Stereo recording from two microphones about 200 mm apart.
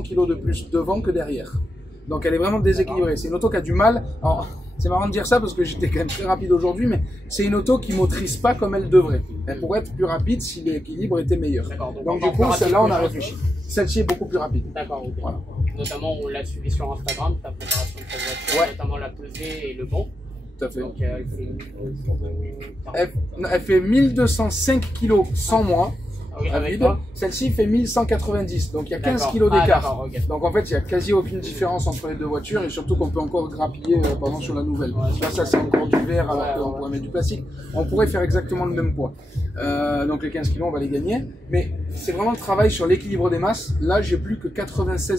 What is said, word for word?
kilos de plus devant que derrière. Donc elle est vraiment déséquilibrée. C'est une auto qui a du mal. Alors, c'est marrant de dire ça parce que j'étais quand même très rapide aujourd'hui, mais c'est une auto qui motorise pas comme elle devrait. Elle pourrait être plus rapide si l'équilibre était meilleur. Donc, donc du coup, celle-là, on a réfléchi. Celle-ci est beaucoup plus rapide. D'accord, ok. Voilà. Notamment, on l'a suivi sur Instagram, ta préparation de ta voiture, ouais. Notamment la pesée et le banc. Tout à fait. Donc, euh, elle, fait elle, elle fait mille deux cent cinq kilos sans moi. Okay, celle-ci fait mille cent quatre-vingt-dix, donc il y a quinze kilos d'écart. Ah, okay. Donc en fait, il n'y a quasi aucune différence entre les deux voitures et surtout qu'on peut encore grappiller euh, pendant sur la nouvelle. Ouais, là, ça c'est encore du verre alors ouais, qu'on ouais. pourrait mettre du plastique. On pourrait faire exactement le même poids. Euh, donc les quinze kilos, on va les gagner. Mais c'est vraiment le travail sur l'équilibre des masses. Là, j'ai plus que quatre-vingt-seize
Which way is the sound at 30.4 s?
10° left (ahead or behind).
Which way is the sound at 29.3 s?
Centre (ahead or behind).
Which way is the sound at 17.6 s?
60° right (ahead or behind).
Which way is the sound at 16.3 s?
5° right (ahead or behind).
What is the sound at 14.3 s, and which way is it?
Speech, 5° left (ahead or behind).